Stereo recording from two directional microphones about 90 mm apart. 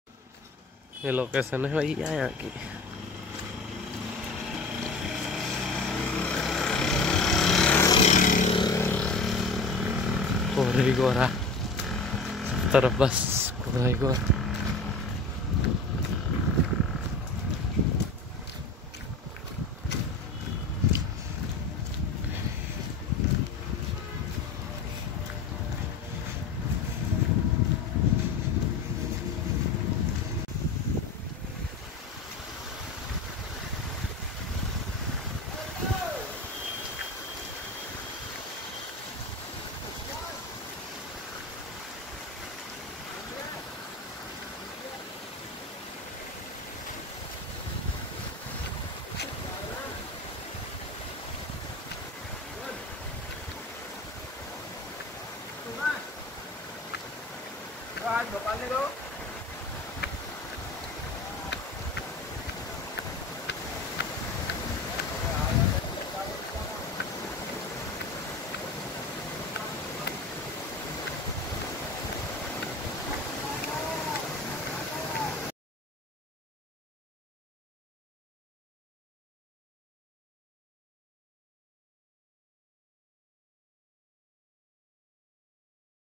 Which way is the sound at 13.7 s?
40° right (ahead or behind).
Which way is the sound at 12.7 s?
10° right (ahead or behind).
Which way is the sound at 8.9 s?
10° left (ahead or behind).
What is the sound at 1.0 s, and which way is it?
Speech, 15° right (ahead or behind).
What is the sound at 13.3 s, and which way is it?
Speech, 25° right (ahead or behind).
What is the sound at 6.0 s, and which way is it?
Vehicle, 15° left (ahead or behind).